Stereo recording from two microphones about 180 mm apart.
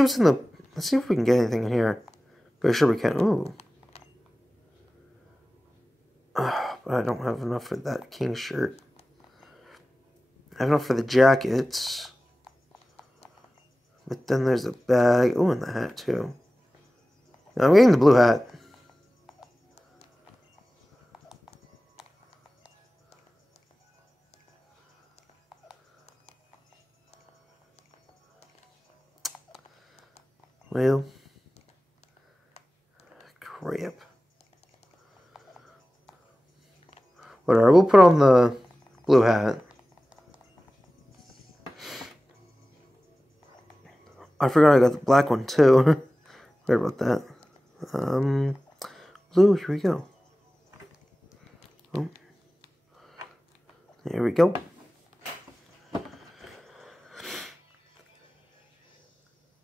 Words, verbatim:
What's in the... Let's see if we can get anything in here. Pretty sure we can. Ooh. Oh, but I don't have enough for that king shirt. I have enough for the jackets. But then there's a bag. Oh, and the hat too. Now I'm getting the blue hat. Well, crap. Whatever, we'll put on the blue hat. I forgot I got the black one too. Sorry about that. Um, blue, here we go. Oh. There we go.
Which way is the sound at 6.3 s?
Centre (ahead or behind).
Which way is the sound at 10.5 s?
Centre (ahead or behind).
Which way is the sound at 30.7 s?
Centre (ahead or behind).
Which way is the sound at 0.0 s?
Centre (ahead or behind).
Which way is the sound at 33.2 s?
Centre (ahead or behind).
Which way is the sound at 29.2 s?
Centre (ahead or behind).